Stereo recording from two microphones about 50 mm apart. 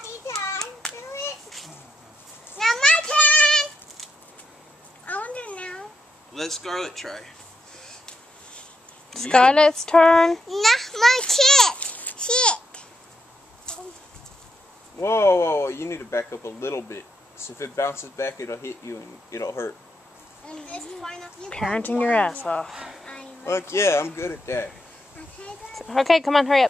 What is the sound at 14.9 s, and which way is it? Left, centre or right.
Speech, left.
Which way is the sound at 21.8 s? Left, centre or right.
Left.